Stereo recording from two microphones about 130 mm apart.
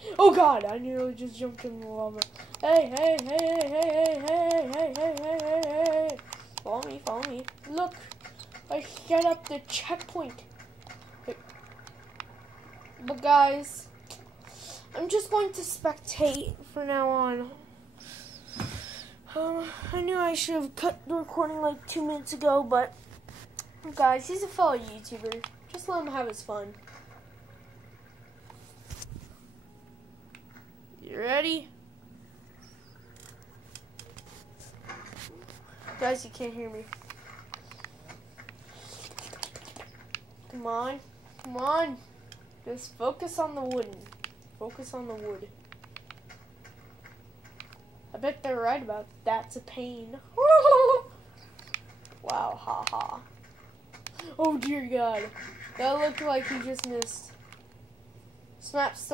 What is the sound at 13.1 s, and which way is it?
A woman's voice, centre (ahead or behind).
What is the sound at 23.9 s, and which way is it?
A woman's voice, 10° left (ahead or behind).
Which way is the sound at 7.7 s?
10° right (ahead or behind).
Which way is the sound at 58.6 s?
5° right (ahead or behind).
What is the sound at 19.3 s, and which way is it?
A woman's voice, 25° right (ahead or behind).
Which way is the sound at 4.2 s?
15° right (ahead or behind).